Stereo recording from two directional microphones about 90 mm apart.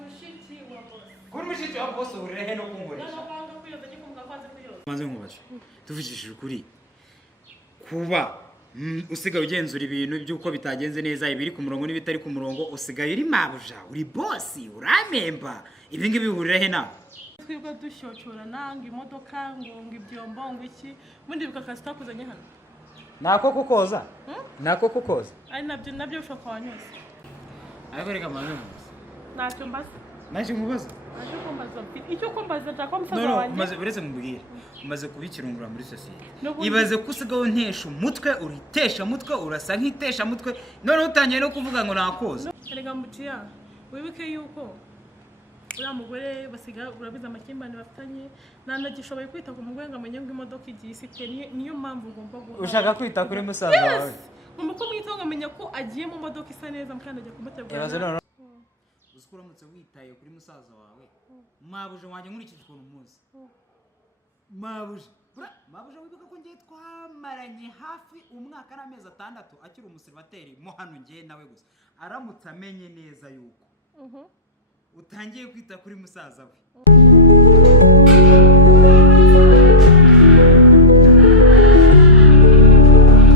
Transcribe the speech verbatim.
Kurumushiti wa boss urehe no kungoresha. Manze nkubaje. Tuvugishije ukuri. Kuba usigaye ugenzura ibintu byuko bitagenze neza ibiri ku murongo n'ibitari ku murongo usigaye uri mabuja uri boss uramemba ibi ngibi bihurira he nawe twibwa dushyocora nanga imodoka ngo ibyombo ngo iki mundi bikakasta kuzanye hano nako kukoza nako kukoza ari nabyo nabyo ushaka wanyose ariko reka manze ntacyo mbaza naje mubaza aje kumbaza icyo kumbaza cyako musaza wanjye maze uretse mubwire umaze kubikirungura muri societe ibaze kusigaho ntesha umutwe uritesha mutwe urasa nkitesha mutwe none utangiye no kuvuga ngo nakoza erega mutiya wibuke yuko uriya mugore basiga urabiza amakimbane bafitanye nanagishoboye kwita ku mugore ngo amenye ngo imodoka igiye isite niyo mpamvu ugomba guha ushaka kwita kuri musaza wawe ngomba ko mwitonga amenya ko agiye mu modoka isa neza mukandajya kumutegura uramutse witaye kuri musaza wawe mabuje wanje nkurikije ukuntu muzi mabuje bra mabuje wibuka ko ngiye twamaranye hafi umwaka n'amezi atandatu akiri umuserivateri mo hano ngiye nawe gusa aramutse amenye neza yuko utangiye kwita kuri musaza we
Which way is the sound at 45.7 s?
10° left (ahead or behind).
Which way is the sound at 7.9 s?
Centre (ahead or behind).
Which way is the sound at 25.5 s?
Centre (ahead or behind).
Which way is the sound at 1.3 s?
5° left (ahead or behind).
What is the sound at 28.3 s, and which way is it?
Speech, 20° right (ahead or behind).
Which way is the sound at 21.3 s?
Centre (ahead or behind).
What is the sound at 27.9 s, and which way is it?
A man's voice, 5° right (ahead or behind).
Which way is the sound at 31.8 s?
20° right (ahead or behind).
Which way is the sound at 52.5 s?
25° left (ahead or behind).